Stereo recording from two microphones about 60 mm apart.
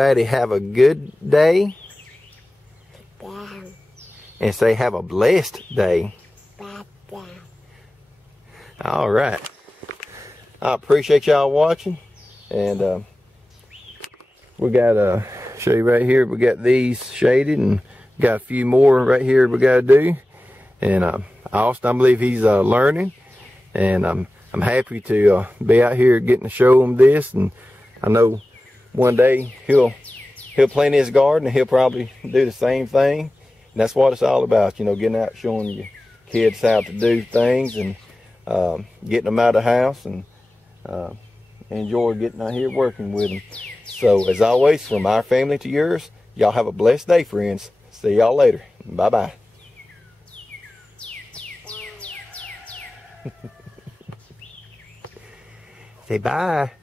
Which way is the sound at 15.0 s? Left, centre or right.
Right.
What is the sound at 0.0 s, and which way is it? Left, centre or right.
Speech, centre.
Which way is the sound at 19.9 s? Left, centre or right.
Right.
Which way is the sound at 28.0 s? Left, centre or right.
Right.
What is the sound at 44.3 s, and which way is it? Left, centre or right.
Speech, centre.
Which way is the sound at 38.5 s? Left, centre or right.
Centre.